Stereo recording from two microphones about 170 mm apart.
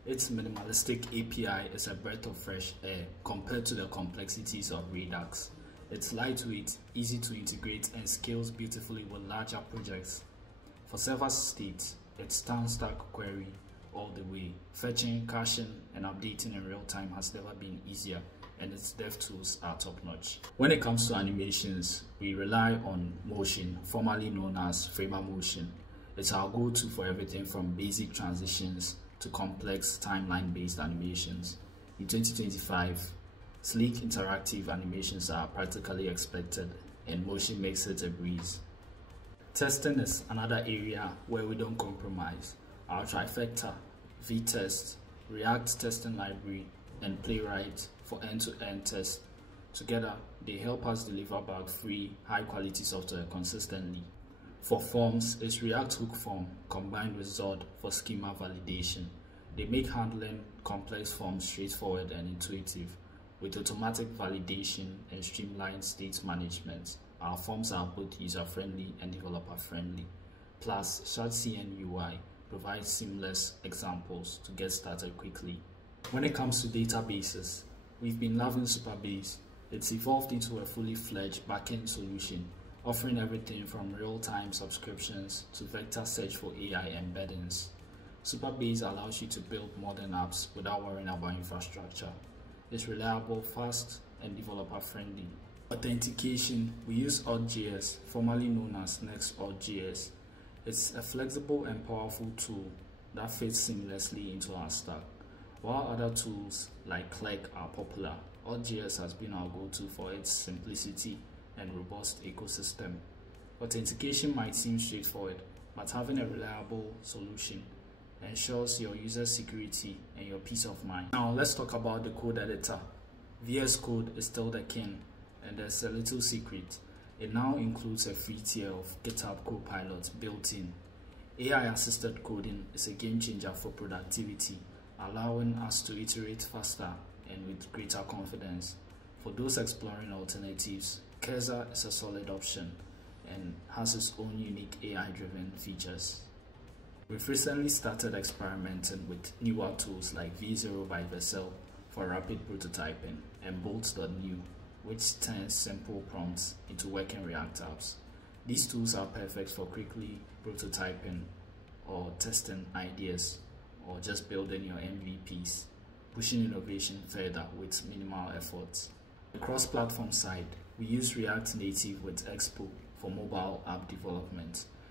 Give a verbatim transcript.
Its minimalistic A P I is a breath of fresh air compared to the complexities of Redux. It's lightweight, easy to integrate, and scales beautifully with larger projects. For server state, it stands stack query all the way. Fetching, caching, and updating in real time has never been easier, and its dev tools are top-notch. When it comes to animations, we rely on Motion, formerly known as Framer Motion. It's our go-to for everything from basic transitions to complex timeline-based animations. In twenty twenty-five, sleek interactive animations are practically expected, and Motion makes it a breeze. Testing is another area where we don't compromise. Our trifecta, V-Test, React Testing Library, and Playwright for end-to-end tests. Together, they help us deliver bug-free, high-quality software consistently. For forms, it's React Hook Form combined with Zod for schema validation. They make handling complex forms straightforward and intuitive. With automatic validation and streamlined state management, our forms are both user-friendly and developer-friendly. Plus, ShardCN U I provides seamless examples to get started quickly. When it comes to databases, we've been loving Supabase. It's evolved into a fully fledged backend solution, offering everything from real-time subscriptions to vector search for A I embeddings. Supabase allows you to build modern apps without worrying about infrastructure. It's reliable, fast, and developer-friendly. Authentication, we use Auth.js, formerly known as Next.js. It's a flexible and powerful tool that fits seamlessly into our stack. While other tools like Clerk are popular, Auth.js has been our go-to for its simplicity and robust ecosystem. Authentication might seem straightforward, but having a reliable solution ensures your user security and your peace of mind. Now let's talk about the code editor. V S Code is still the king, and there's a little secret. It now includes a free tier of GitHub Copilot built in. A I-assisted coding is a game changer for productivity, allowing us to iterate faster and with greater confidence. For those exploring alternatives, Cursor is a solid option and has its own unique A I-driven features. We've recently started experimenting with newer tools like V zero by Vercel for rapid prototyping and Bolt dot new, which turns simple prompts into working React apps. These tools are perfect for quickly prototyping or testing ideas, or just building your M V Ps, pushing innovation further with minimal effort. The cross-platform side, we use React Native with Expo for mobile app development.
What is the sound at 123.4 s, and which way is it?
Speech, 15° left (ahead or behind).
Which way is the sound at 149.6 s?
15° left (ahead or behind).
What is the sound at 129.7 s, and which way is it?
Speech, 15° left (ahead or behind).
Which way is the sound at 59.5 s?
15° left (ahead or behind).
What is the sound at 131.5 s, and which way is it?
Speech, 15° left (ahead or behind).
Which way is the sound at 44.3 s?
15° left (ahead or behind).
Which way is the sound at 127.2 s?
15° left (ahead or behind).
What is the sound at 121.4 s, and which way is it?
Speech, 15° left (ahead or behind).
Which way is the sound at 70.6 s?
15° left (ahead or behind).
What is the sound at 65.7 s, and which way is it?
A man's voice, 15° left (ahead or behind).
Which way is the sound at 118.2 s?
15° left (ahead or behind).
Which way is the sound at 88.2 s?
20° left (ahead or behind).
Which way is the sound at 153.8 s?
15° left (ahead or behind).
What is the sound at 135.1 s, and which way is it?
Speech, 15° left (ahead or behind).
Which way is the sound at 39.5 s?
15° left (ahead or behind).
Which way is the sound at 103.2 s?
10° left (ahead or behind).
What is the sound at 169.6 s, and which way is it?
Speech, 15° left (ahead or behind).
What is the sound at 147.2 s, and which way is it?
Speech, 15° left (ahead or behind).